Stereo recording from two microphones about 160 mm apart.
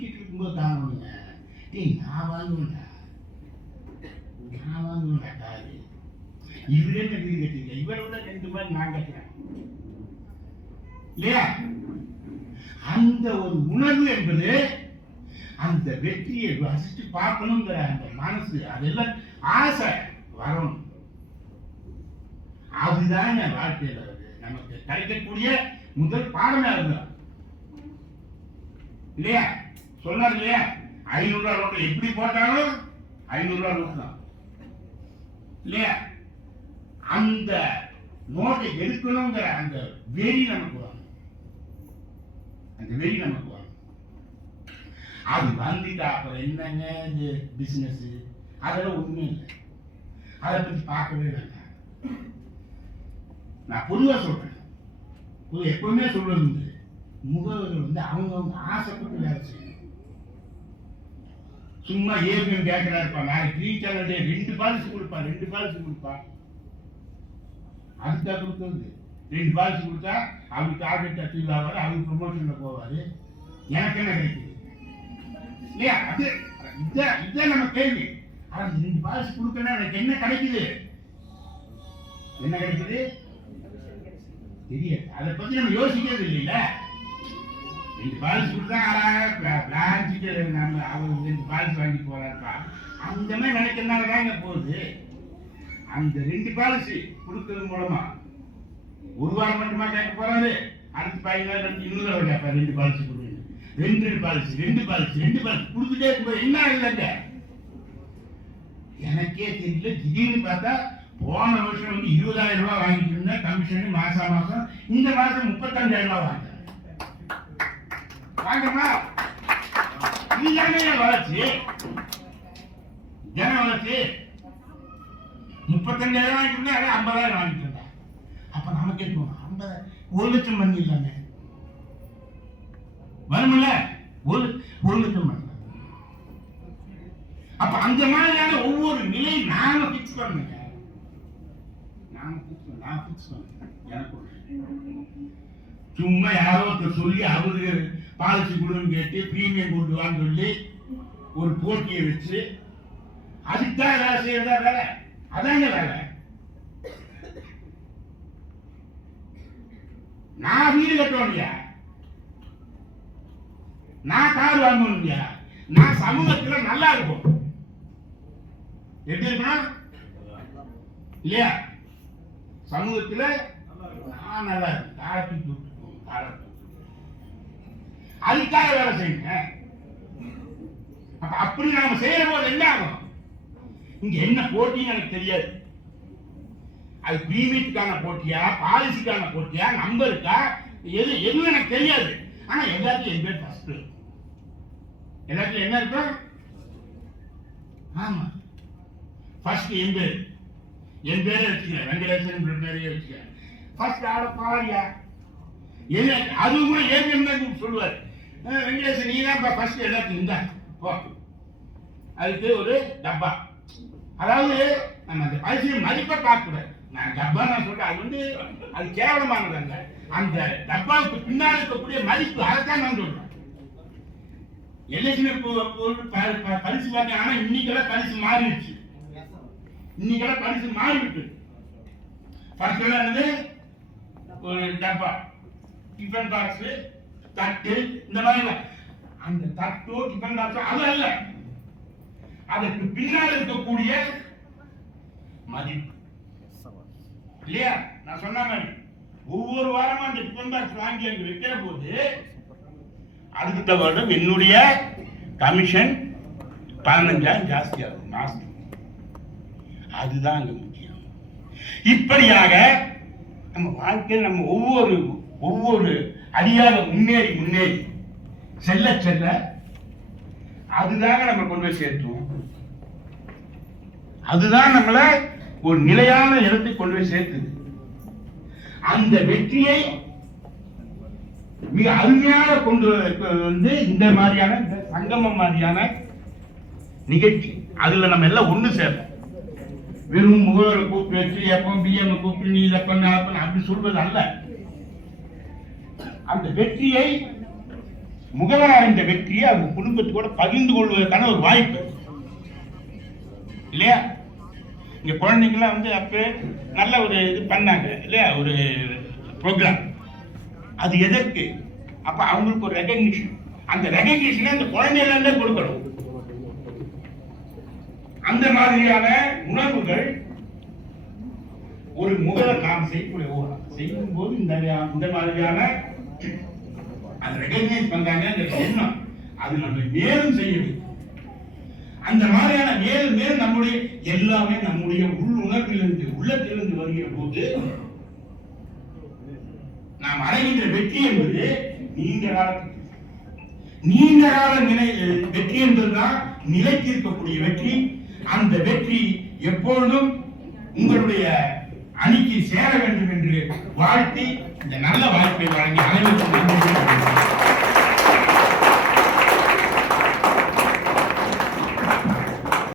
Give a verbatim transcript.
뭐 당원이야. 이 야만이야. 야만을 하다니. 이분은 그리거든요. 이거보다 정도만 나가더라. இல்லையா? அந்த ஒரு உணர்வு என்பது அந்த வெற்றியை ரசித்து பார்க்கணுங்கிற அந்த மனசு அதெல்லாம் ஆசை வரணும். அதுதான் வாழ்க்கையில் நமக்கு கிடைக்கக்கூடிய முதல் பாடமே அதுதான் இல்லையா? சொன்னார் இல்லையா? ஐநூறு ரூபா நோட்டு எப்படி போட்டாலும் ஐநூறு ரூபா நோட்டு தான் இல்லையா? அந்த நோட்டை எடுக்கணுங்கிற அந்த வெறி நமக்கு வரும். அந்த வெறி நமக்கு வரும். அது வந்துட்டா அப்புறம் என்னங்க இந்த பிசினஸ் அதெல்லாம் ஒண்ணுமே இல்லை. அதை பத்தி பார்க்கவே வேண்டாம். நான் பொதுவா சொல்றேன். பொது எப்பவுமே சொல்றது வந்து முகவர்கள் வந்து அவங்கவுங்க ஆசைப்பட்டு வேலை செய்யணும். சும்மா ஏற்கனவே கேட்கிறா இருப்பா, நாளைக்கு த்ரீ சேனல் ரெண்டு பாலிசி கொடுப்பா ரெண்டு பாலிசி கொடுப்பா அதுக்காக கொடுத்தது. ரெண்டு பாலிசி கொடுத்தா அவருக்கு டார்கெட் அச்சீவ் ஆவாரு, அவருக்கு ப்ரொமோஷன்ல போவாரு, எனக்கு என்ன கிடைக்குது இல்லையா? அது இதான் இதான் நம்ம கேள்வி. ஆனா ரெண்டு பாலிசி கொடுக்கணும் எனக்கு என்ன கிடைக்குது? என்ன கிடைக்குது தெரியாது. அதை பத்தி நம்ம யோசிக்கிறது இல்லைல்ல. ரெண்டு பாலிசி கொடுத்தா பிரான்ச்சுக்கு நம்ம அவர் ரெண்டு பாலிசி வாங்கி போறாருப்பா அந்த மாதிரி நினைக்கிறதுனால தாங்க போகுது. அந்த ரெண்டு பாலிசி கொடுக்கறது மூலமா ஒரு வாரம் மட்டுமா கேட்க போறாரு, அடுத்த பதினாலு நாள் இன்னொரு கேட்பாரு ரெண்டு பாலிசி கொடுங்க, ரெண்டு பாலிசி ரெண்டு பாலிசி ரெண்டு பாலிசி கொடுத்துட்டே இருக்கும். என்ன ஆகுதுங்க எனக்கே தெரியல. திடீர்னு பார்த்தா போன வருஷம் வந்து இருபதாயிரம் ரூபாய் வாங்கிட்டு இருந்த கமிஷன் மாசம் மாசம் இந்த மாசம் முப்பத்தஞ்சாயிரம் ரூபாய் வாங்க வாங்கம்மா. இதுதானே வளர்ச்சி, ஜன வளர்ச்சி. முப்பத்தஞ்சாயிரம் வாங்கிட்டு இருந்தா அதே ஐம்பதாயிரம் வாங்கிட்டு இருந்தா அப்ப நம்ம கேட்போம் ஐம்பது ஒரு லட்சம் பண்ணி இல்லாம வரும்ல ஒரு ஒரு லட்சம் பண்ண. அப்ப அந்த மாதிரியான ஒவ்வொரு நிலை நாம பிக்ஸ் பண்ணுங்க. நாம பிக்ஸ் பண்ண நான் பிக்ஸ் பண்ண எனக்கு சும்மா யாரோ சொல்லி அவரு பாலிசி கொடுன்னு கேட்டு பிரீமியம் கொண்டு வான்னு சொல்லி ஒரு போட்டியை வச்சு அதுதான் வேலை செய்யறதா வேலை. அதாங்க வேலை. நான் வீடு கட்டணும்யா, நான் கார் வாங்கணும்யா, நான் சமூகத்துல நல்லா இருக்கும். எப்படி இருக்கணும் இல்லையா? சமூகத்துல நான் நல்லா இருக்கும். காலத்தை தூக்கிப்போம் காலத்தை அதுக்காக வேலை செய்யுங்க. அப்ப அப்படி நாம செய்யற போது என்ன ஆகும்? இங்க என்ன போட்டின்னு எனக்கு தெரியாது. அது பிரீமியத்துக்கான போட்டியா பாலிசிக்கான போட்டியா நம்பருக்கா எது எதுவும் எனக்கு தெரியாது. ஆனா எல்லாத்தையும் என் பேர் ஃபர்ஸ்ட் எல்லாத்தையும் என்ன இருக்கும்? ஆமா ஃபர்ஸ்ட் என் பேர் என் பேரை வச்சுக்கிறேன், வெங்கடேசன் பேரையே வச்சுக்கிறேன். ஃபர்ஸ்ட் ஆட பாரியா அதுவுமே ஏவிஎம் தான் சொல்லுவார். வெங்கடேசன் நீ தான் ஃபர்ஸ்ட் எல்லாத்தையும் இருந்தா போ. அதுக்கு ஒரு டப்பா, அதாவது நம்ம அந்த பரிசு மதிப்பை பார்க்கக்கூடாது. நான் டப்பா நான் சொல்றேன், அது வந்து அது கேவலமானதாங்க. அந்த டப்பாவுக்கு பின்னால் இருக்கக்கூடிய மதிப்பு அதைத்தான் நான் சொல்றேன். எல்ஐசி பரிசு பார்த்தேன், ஆனா இன்னைக்கெல்லாம் பரிசு மாறிடுச்சு. இன்னைக்கெல்லாம் பரிசு மாறிவிட்டு ஃபர்ஸ்ட் என்னது ஒரு டப்பா, டிஃபன் பாக்ஸ், தட்டு, இந்த மாதிரி. அந்த தட்டோ டிஃபன் பாக்ஸோ அது அல்ல, அதற்கு பின்னால் இருக்கக்கூடிய மதிப்பு இல்லையா? நான் சொன்ன மாதிரி ஒவ்வொரு வாரமும் அந்த டிஃபன் பாக்ஸ் வாங்கி அங்கு வைக்கிற போது அடுத்த வருடம் என்னுடைய கமிஷன் பதினஞ்சாயிரம் ஜாஸ்தி ஆகும் மாசம். அதுதான் அங்க முக்கியம். இப்படியாக நம்ம வாழ்க்கையில் நம்ம ஒவ்வொரு ஒவ்வொரு அடியாக முன்னேறி முன்னேறி செல்ல செல்ல அதுதாங்க நம்ம கொண்டு போய் சேர்த்தோம். அதுதான் நம்மள ஒரு நிலையான இடத்தை கொண்டு போய் சேர்த்துது. அந்த வெற்றியை மிக அருமையாக கொண்டு வந்து இந்த மாதிரியான இந்த சங்கமம் மாதிரியான நிகழ்ச்சி, அதுல நம்ம எல்லாம் ஒண்ணு சேர்ந்தோம். வெறும் முகவரை கூப்பிட்டு வச்சு எப்போ பிஎம் கூப்பிட்டு நீ இதை பண்ண அப்படி சொல்வது அல்ல. அந்த வெற்றியை முகவராக இந்த வெற்றியை அவங்க குடும்பத்தோட பகிர்ந்து கொள்வதற்கான ஒரு வாய்ப்பு இல்லையா? இங்க குழந்தைங்களாம் வந்து அப்ப நல்ல ஒரு இது பண்ணாங்க இல்லையா, ஒரு ப்ரோக்ராம். அது எதற்கு? அப்ப அவங்களுக்கு ஒரு ரெகக்னிஷன். அந்த ரெகக்னிஷனை அந்த குழந்தைகள கொடுக்கணும். அந்த மாதிரியான உணர்வுகள் ஒரு முகவர் நாம் செய்யக்கூடிய செய்யும் போது இந்த இந்த மாதிரியான அந்த ரெகக்னைஸ் பண்றாங்க எண்ணம் அது நம்ம மேலும் செய்ய வேண்டும். அந்த மாதிரியான மேலும் மேலும் நம்முடைய எல்லாமே நம்முடைய உள் உணர்விலிருந்து உள்ளத்திலிருந்து வருகிற போது நாம் அடைகின்ற வெற்றி என்பது நீண்ட காலத்துக்கு நீண்ட கால நிலை வெற்றி என்பதுதான் நிலைக்கு இருக்கக்கூடிய வெற்றி. அந்த வெற்றி எப்பொழுதும் உங்களுடைய அணிக்கு சேர வேண்டும் என்று வாழ்த்தி இந்த நல்ல வாய்ப்பை வழங்கி அனைவருக்கும்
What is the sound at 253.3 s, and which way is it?
A man's voice, 45° left (ahead or behind).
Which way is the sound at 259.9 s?
45° left (ahead or behind).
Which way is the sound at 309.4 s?
35° left (ahead or behind).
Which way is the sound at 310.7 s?
50° left (ahead or behind).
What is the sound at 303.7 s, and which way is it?
Speech, 40° left (ahead or behind).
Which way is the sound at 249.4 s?
45° left (ahead or behind).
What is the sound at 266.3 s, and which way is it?
A man's voice, 10° left (ahead or behind).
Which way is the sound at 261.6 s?
45° left (ahead or behind).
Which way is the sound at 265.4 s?
25° left (ahead or behind).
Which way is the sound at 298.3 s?
50° left (ahead or behind).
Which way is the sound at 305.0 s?
40° left (ahead or behind).